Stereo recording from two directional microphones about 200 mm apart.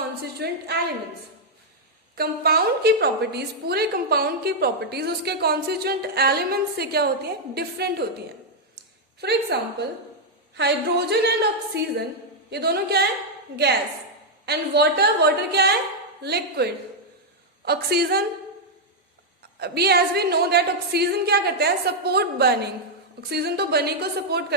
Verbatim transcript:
Constituent elements. Compound की properties, पूरे compound की प्रॉपर्टीज उसके कॉन्स्टिट्यूएंट एलिमेंट्स से क्या होती है, डिफरेंट होती है। For example hydrogen and oxygen, ये दोनों क्या है, गैस, एंड वाटर, वाटर क्या है, लिक्विड। ऑक्सीजन भी, as we know that oxygen क्या करता है, सपोर्ट बर्निंग, ऑक्सीजन तो बर्निंग को सपोर्ट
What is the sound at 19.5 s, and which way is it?
A woman's voice, 55° right (ahead or behind).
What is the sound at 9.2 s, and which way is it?
A woman's voice, 55° right (ahead or behind).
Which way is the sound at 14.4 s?
55° right (ahead or behind).